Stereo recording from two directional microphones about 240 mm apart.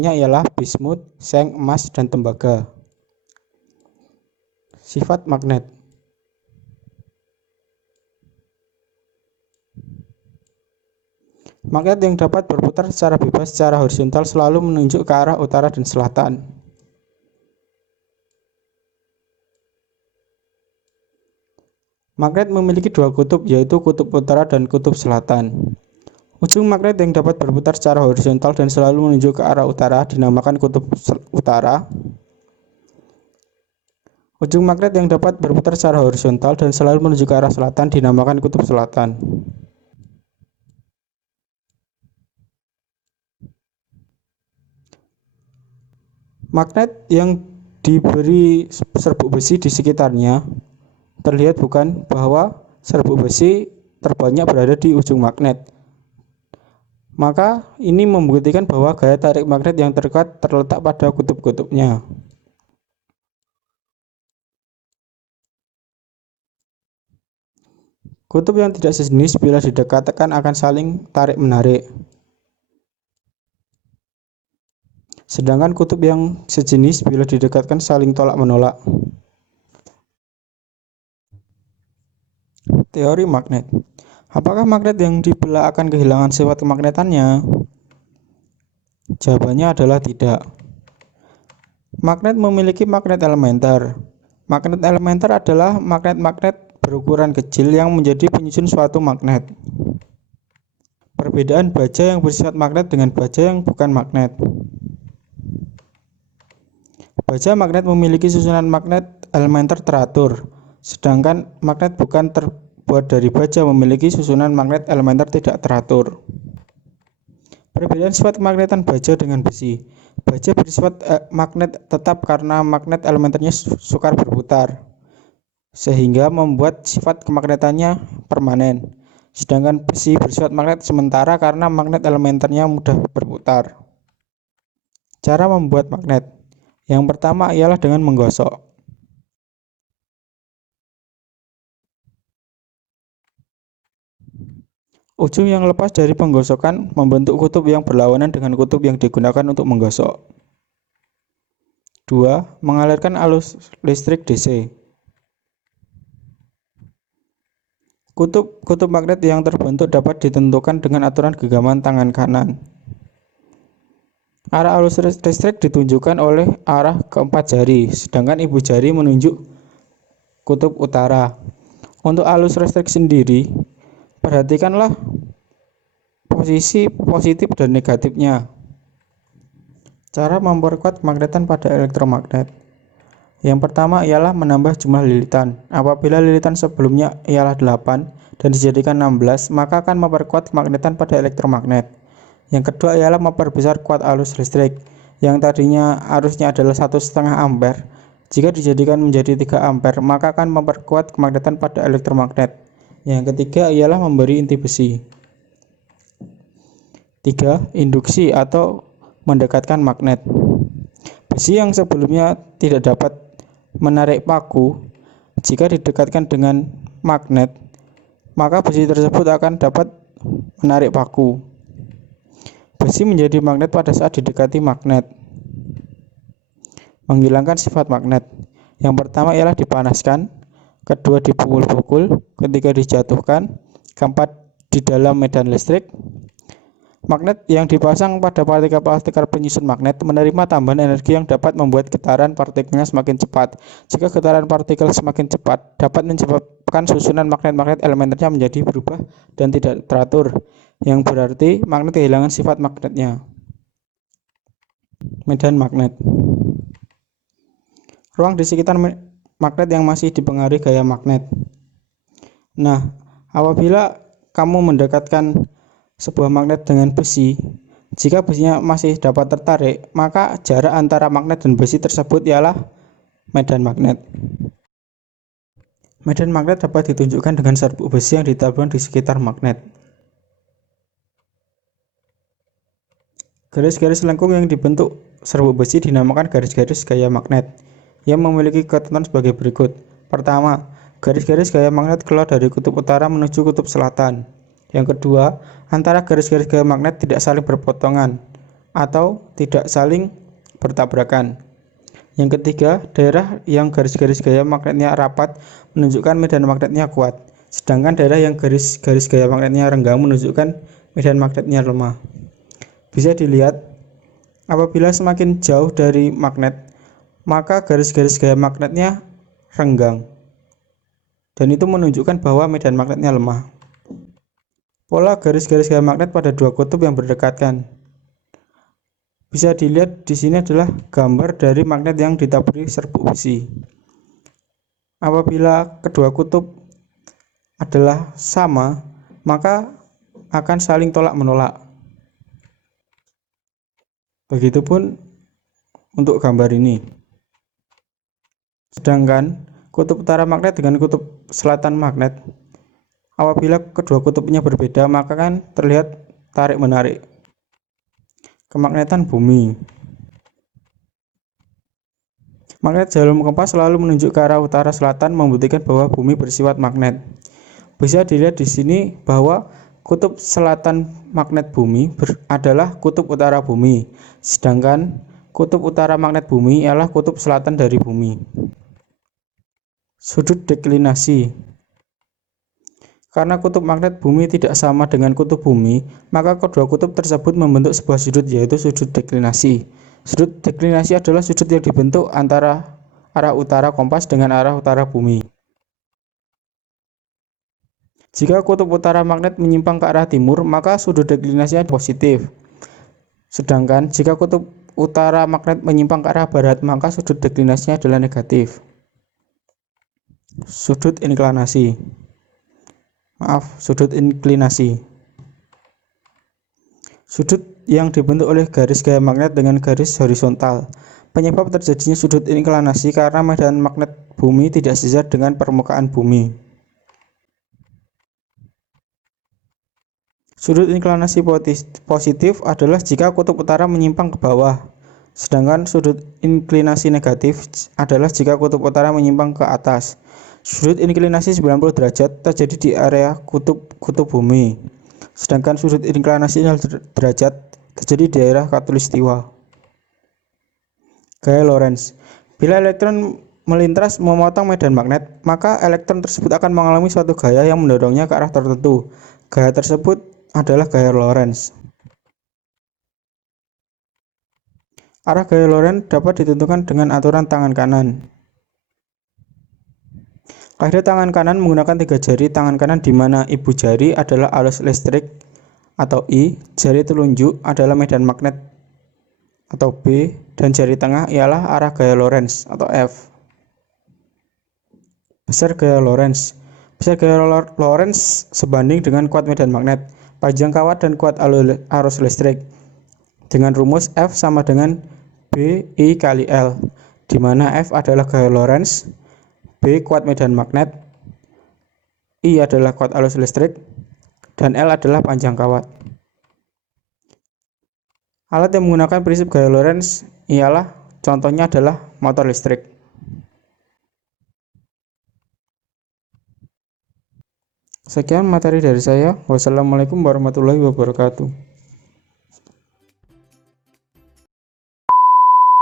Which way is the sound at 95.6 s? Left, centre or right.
Right.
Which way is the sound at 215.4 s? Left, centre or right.
Right.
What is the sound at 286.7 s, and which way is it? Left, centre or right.
Speech, right.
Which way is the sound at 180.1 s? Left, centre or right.
Right.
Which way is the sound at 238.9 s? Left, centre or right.
Right.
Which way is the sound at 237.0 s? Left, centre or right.
Right.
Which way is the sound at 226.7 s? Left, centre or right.
Right.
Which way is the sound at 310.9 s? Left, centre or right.
Right.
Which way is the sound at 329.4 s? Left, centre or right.
Right.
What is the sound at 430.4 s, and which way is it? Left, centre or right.
Speech, right.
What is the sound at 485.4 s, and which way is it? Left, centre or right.
Speech, right.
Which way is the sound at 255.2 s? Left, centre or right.
Right.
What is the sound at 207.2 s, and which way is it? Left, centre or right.
A man's voice, right.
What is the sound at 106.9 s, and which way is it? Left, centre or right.
Speech, right.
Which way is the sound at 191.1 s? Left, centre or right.
Right.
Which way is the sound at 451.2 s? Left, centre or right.
Right.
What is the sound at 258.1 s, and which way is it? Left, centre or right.
A man's voice, right.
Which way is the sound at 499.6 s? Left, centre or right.
Right.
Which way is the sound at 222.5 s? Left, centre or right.
Right.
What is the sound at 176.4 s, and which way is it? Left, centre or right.
Speech, right.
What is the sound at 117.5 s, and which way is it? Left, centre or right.
Speech, right.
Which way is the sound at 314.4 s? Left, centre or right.
Right.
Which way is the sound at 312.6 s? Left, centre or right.
Right.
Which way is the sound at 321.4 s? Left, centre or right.
Right.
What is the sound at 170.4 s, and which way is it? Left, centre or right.
Speech, right.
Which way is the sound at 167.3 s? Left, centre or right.
Right.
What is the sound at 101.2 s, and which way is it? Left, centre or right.
Speech, right.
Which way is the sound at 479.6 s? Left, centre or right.
Right.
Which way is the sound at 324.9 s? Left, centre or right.
Right.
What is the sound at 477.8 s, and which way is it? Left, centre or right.
Speech, right.